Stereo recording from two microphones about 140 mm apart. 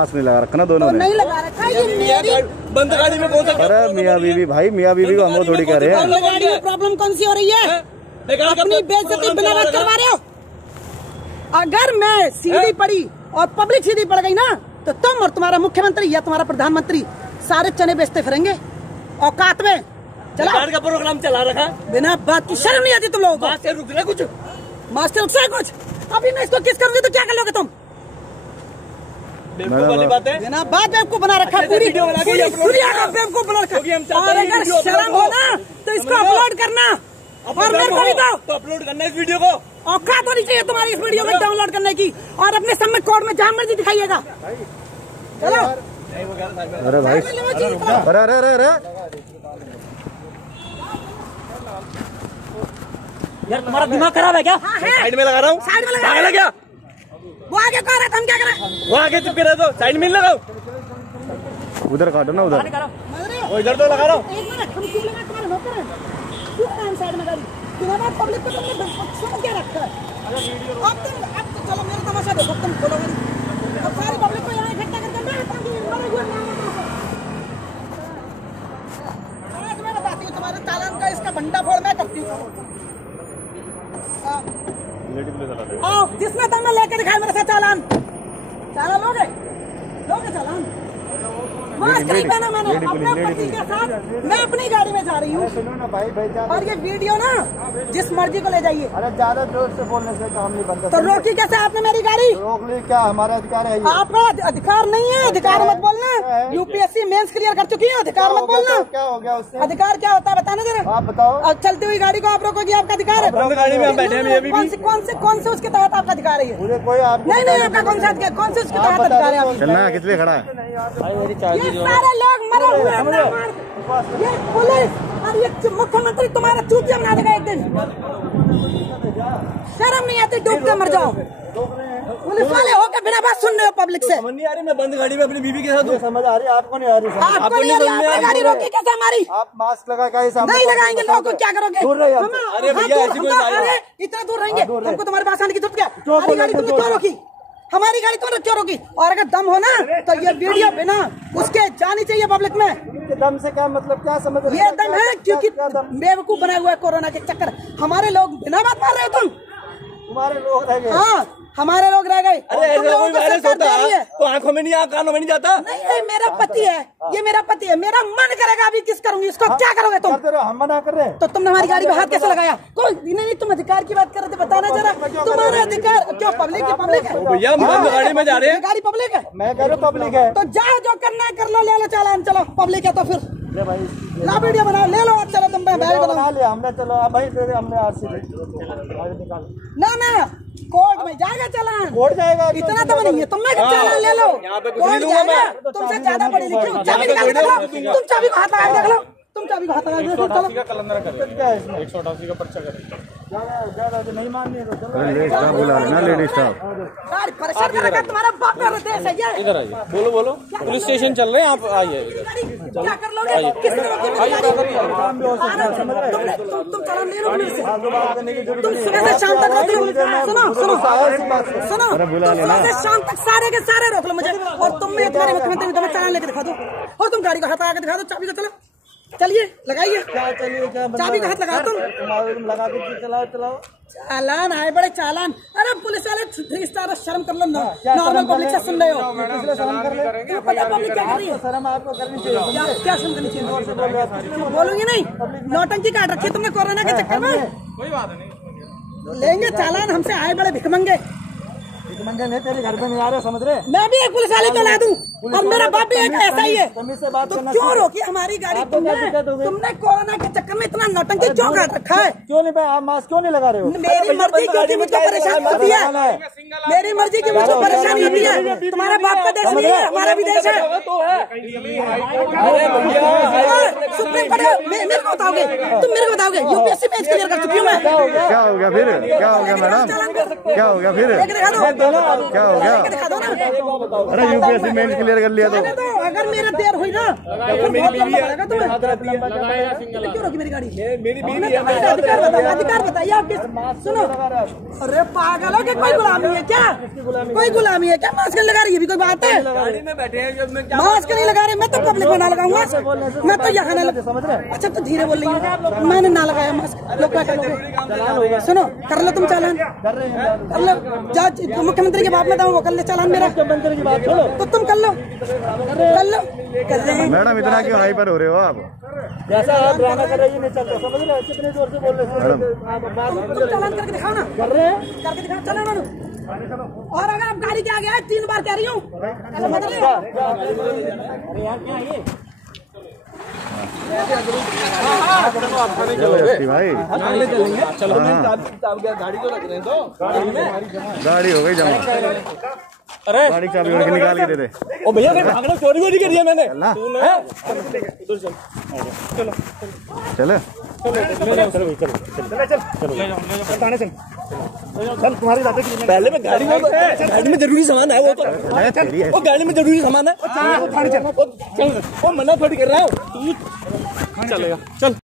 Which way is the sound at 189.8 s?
25° right (ahead or behind).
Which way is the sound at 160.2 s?
25° right (ahead or behind).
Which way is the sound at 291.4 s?
20° right (ahead or behind).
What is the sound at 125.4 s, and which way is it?
Speech, 20° right (ahead or behind).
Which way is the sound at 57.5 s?
20° right (ahead or behind).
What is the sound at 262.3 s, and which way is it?
A man's voice, 40° right (ahead or behind).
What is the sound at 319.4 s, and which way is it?
Speech, 20° right (ahead or behind).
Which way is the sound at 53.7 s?
15° right (ahead or behind).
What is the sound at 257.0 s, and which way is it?
A man's voice, 35° right (ahead or behind).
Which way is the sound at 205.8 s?
15° right (ahead or behind).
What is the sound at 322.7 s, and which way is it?
Speech, 20° right (ahead or behind).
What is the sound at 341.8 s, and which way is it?
Speech, 25° right (ahead or behind).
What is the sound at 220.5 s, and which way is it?
Speech, 25° right (ahead or behind).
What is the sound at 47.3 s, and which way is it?
Speech, 35° right (ahead or behind).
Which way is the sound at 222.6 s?
15° right (ahead or behind).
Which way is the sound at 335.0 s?
15° right (ahead or behind).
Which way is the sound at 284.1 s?
90° right.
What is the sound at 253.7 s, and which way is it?
Speech, 15° right (ahead or behind).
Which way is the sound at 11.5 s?
10° right (ahead or behind).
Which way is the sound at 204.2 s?
35° right (ahead or behind).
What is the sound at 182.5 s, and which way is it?
Speech, 30° right (ahead or behind).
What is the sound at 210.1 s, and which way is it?
Speech, 35° right (ahead or behind).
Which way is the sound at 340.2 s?
35° right (ahead or behind).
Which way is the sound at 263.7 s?
20° right (ahead or behind).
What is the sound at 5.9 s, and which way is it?
A man's voice, 45° right (ahead or behind).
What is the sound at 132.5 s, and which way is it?
A man's voice, 30° right (ahead or behind).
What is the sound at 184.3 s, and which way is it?
Speech, 15° right (ahead or behind).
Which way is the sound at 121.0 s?
35° right (ahead or behind).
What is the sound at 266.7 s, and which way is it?
Speech, 20° right (ahead or behind).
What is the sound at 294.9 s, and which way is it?
Speech, 15° right (ahead or behind).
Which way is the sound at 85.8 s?
15° right (ahead or behind).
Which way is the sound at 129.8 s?
20° right (ahead or behind).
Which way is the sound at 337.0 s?
35° right (ahead or behind).